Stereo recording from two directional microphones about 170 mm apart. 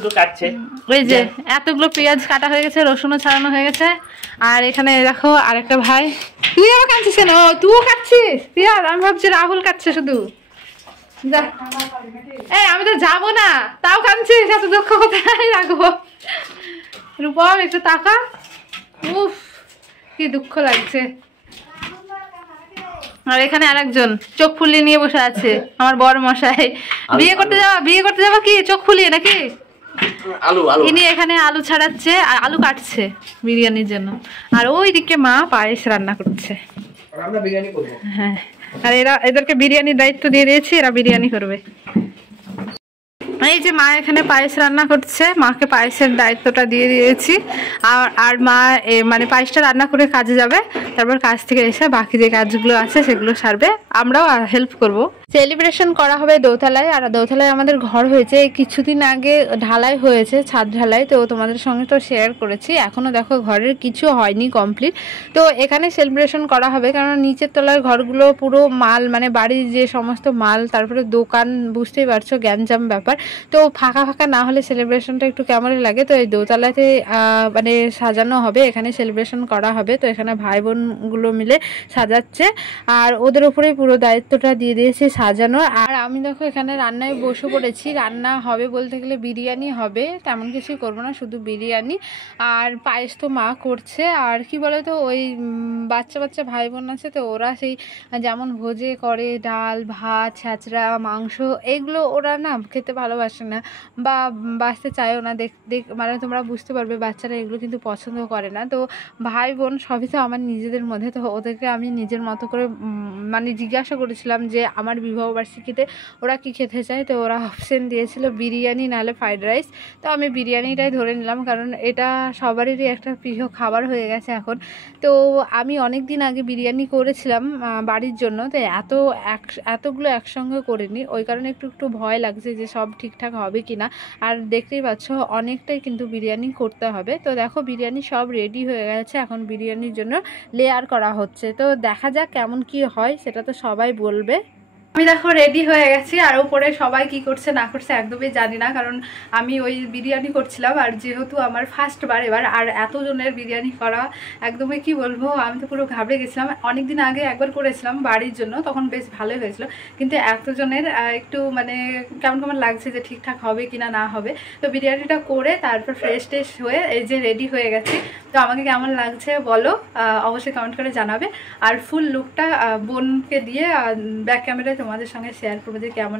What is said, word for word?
কাটছে। ওই যে এতগুলো পেঁয়াজ কাটা হয়ে গেছে, রসুনও ছাড়ানো হয়ে গেছে। আর এখানে দেখো আরেকটা ভাই, তুই আবার কাটছিস কেন? তুইও কাটছিস পেঁয়াজ? আমি ভাবছি রাহুল কাটছে শুধু। এই আমি তো যাবো না, তাও কাটছিস, এত দুঃখ কোথায় রাখবো? রূপম একটু টাকা, উফ কি দুঃখ লাগছে। আর এখানে আরেকজন চোখ ফুলিয়ে নিয়ে বসে আছে, আমার বড় মশাই। বিয়ে করতে যাওয়া বিয়ে করতে যাওয়া কি চোখ ফুলিয়ে নাকি? ইনি এখানে আলু ছাড়াচ্ছে আর আলু কাটছে বিরিয়ানির জন্য। আর ওইদিকে মা পায়েস রান্না করছে। হ্যাঁ, আর এরা এদেরকে বিরিয়ানির দায়িত্ব দিয়ে দিয়েছি, এরা বিরিয়ানি করবে। এই যে মা এখানে পায়েস রান্না করছে, মাকে পায়েসের দায়িত্বটা দিয়ে দিয়েছি। আর আর মা মানে পায়েসটা রান্না করে কাজে যাবে, তারপর কাজ থেকে এসে বাকি যে কাজগুলো আছে সেগুলো সারবে, আমরাও হেল্প করব। সেলিব্রেশন করা হবে দোতলায়। আর দোতলায় আমাদের ঘর হয়েছে, কিছুদিন আগে ঢালাই হয়েছে, ছাদ ঢালাই, তো তোমাদের সঙ্গে তো শেয়ার করেছি। এখনও দেখো ঘরের কিছু হয়নি কমপ্লিট, তো এখানে সেলিব্রেশন করা হবে। কারণ নিচের তলার ঘরগুলো পুরো মাল, মানে বাড়ির যে সমস্ত মাল, তারপরে দোকান, বুঝতেই পারছো গ্যাঞ্জাম ব্যাপার, তো ফাঁকা ফাঁকা না হলে সেলিব্রেশনটা একটু কেমন লাগে। তো এই দোতলাতে মানে সাজানো হবে, এখানে সেলিব্রেশন করা হবে। তো এখানে ভাই বোনগুলো মিলে সাজাচ্ছে, আর ওদের উপরেই পুরো দায়িত্বটা দিয়ে দিয়েছে সাজানোর। আর আমি দেখো এখানে রান্নায় বসে পড়েছি। রান্না হবে বলতে গেলে বিরিয়ানি হবে, তেমন কিছুই করবো না, শুধু বিরিয়ানি। আর পায়েস তো মা করছে। আর কি বলে তো, ওই বাচ্চা বাচ্চা ভাই বোন আছে, তো ওরা সেই যেমন ভোজে করে ডাল ভাত ছ্যাঁচড়া মাংস, এগুলো ওরা না খেতে ভালোবাসে না বা বাঁচতে চায়ও না। দেখ দেখ মানে তোমরা বুঝতে পারবে বাচ্চারা এগুলো কিন্তু পছন্দ করে না। তো ভাই বোন সবই তো আমার নিজেদের মধ্যে, তো ওদেরকে আমি নিজের মতো করে মানে জিজ্ঞাসা করেছিলাম যে আমার বিবাহবার্ষিকীতে ওরা কি খেতে চায়। তো ওরা অপশন দিয়েছিল বিরিয়ানি নাহলে ফ্রাইড রাইস। তো আমি বিরিয়ানিটাই ধরে নিলাম, কারণ এটা সবারই একটা প্রিয় খাবার হয়ে গেছে এখন। তো আমি অনেক দিন আগে বিরিয়ানি করেছিলাম বাড়ির জন্য, তো এত এক এতগুলো একসঙ্গে করিনি, ওই কারণে একটু একটু ভয় লাগছে যে সব ঠিকঠাক হবে কি না। আর দেখতেই পাচ্ছ অনেকটাই কিন্তু বিরিয়ানি করতে হবে। তো দেখো বিরিয়ানি সব রেডি হয়ে গেছে, এখন বিরিয়ানির জন্য লেয়ার করা হচ্ছে। তো দেখা যাক কেমন কি হয়, সেটা তো সবাই বলবে। আমি দেখো রেডি হয়ে গেছি, আর উপরে সবাই কি করছে না করছে একদমই জানি না, কারণ আমি ওই বিরিয়ানি করছিলাম। আর যেহেতু আমার ফার্স্ট বার এবার, আর এতজনের বিরিয়ানি করা একদমই কি বলবো, আমি তো পুরো ঘাবড়ে গেছিলাম। অনেকদিন আগে একবার করেছিলাম বাড়ির জন্য, তখন বেশ ভালোই হয়েছিল, কিন্তু এতজনের একটু মানে কেমন কেমন লাগছে যে ঠিকঠাক হবে কি না না হবে। তো বিরিয়ানিটা করে তারপর ফ্রেশ ট্রেশ হয়ে এই যে রেডি হয়ে গেছি। তো আমাকে কেমন লাগছে বলো, অবশ্যই কমেন্ট করে জানাবে। আর ফুল লুকটা বোনকে দিয়ে ব্যাক ক্যামেরায় তোমাদের সঙ্গে শেয়ার করবো যে কেমন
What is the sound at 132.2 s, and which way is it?
A woman's voice, 20° right (ahead or behind).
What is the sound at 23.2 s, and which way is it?
A woman's voice, centre (ahead or behind).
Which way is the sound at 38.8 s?
10° left (ahead or behind).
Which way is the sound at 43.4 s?
25° left (ahead or behind).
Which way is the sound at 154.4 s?
Centre (ahead or behind).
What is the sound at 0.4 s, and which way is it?
A woman's voice, 5° left (ahead or behind).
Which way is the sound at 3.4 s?
Centre (ahead or behind).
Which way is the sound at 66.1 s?
15° right (ahead or behind).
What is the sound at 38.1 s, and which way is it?
A woman's voice, 25° left (ahead or behind).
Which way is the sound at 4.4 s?
20° left (ahead or behind).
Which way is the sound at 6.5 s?
55° left (ahead or behind).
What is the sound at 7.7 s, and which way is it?
A woman's voice, 20° left (ahead or behind).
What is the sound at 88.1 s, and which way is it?
Speech, 25° right (ahead or behind).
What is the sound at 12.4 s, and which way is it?
A woman's voice, 15° right (ahead or behind).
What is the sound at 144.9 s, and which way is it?
A woman's voice, centre (ahead or behind).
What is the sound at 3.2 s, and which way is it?
Speech, 20° right (ahead or behind).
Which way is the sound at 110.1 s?
20° right (ahead or behind).